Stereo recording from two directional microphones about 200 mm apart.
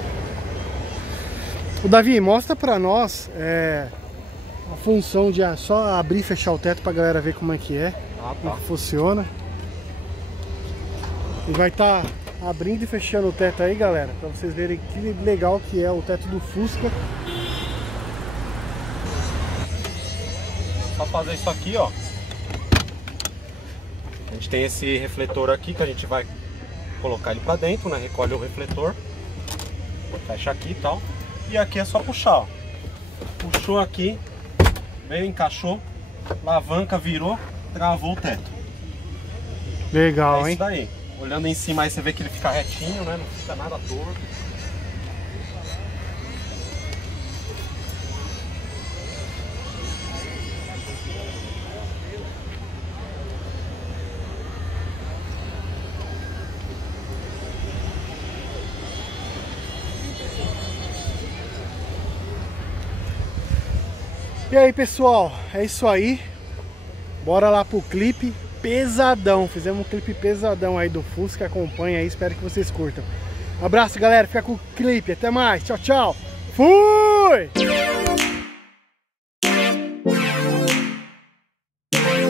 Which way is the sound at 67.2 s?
Centre (ahead or behind).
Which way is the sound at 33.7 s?
10° left (ahead or behind).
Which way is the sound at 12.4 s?
10° right (ahead or behind).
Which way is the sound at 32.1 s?
15° left (ahead or behind).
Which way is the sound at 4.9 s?
30° right (ahead or behind).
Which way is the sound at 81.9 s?
Centre (ahead or behind).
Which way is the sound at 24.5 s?
30° right (ahead or behind).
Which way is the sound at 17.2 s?
Centre (ahead or behind).